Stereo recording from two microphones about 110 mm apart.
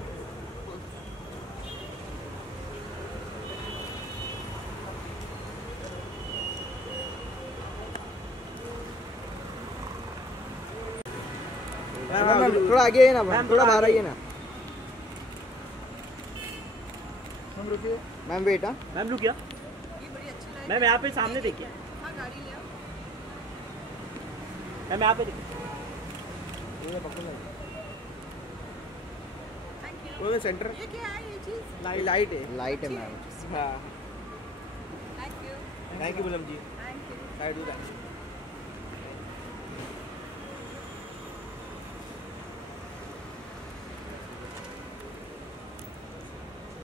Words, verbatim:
थोड़ा आगे है ना, थोड़ा बाहर आइए ना। हम रुकिए मैम, वेट। हाँ मैम रुकिए मैम, यहाँ पे सामने देखिए। हाँ गाड़ी ले आओ मैम, यहाँ पे देखिए। वो सेंटर ये क्या है? ये चीज लाइट लाइट है, लाइट है मैम। हाँ thank you, thank you madam ji. Thank you. Side दो दैट।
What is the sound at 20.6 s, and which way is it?
Speech, 40° right (ahead or behind).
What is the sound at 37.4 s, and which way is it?
Speech, 50° left (ahead or behind).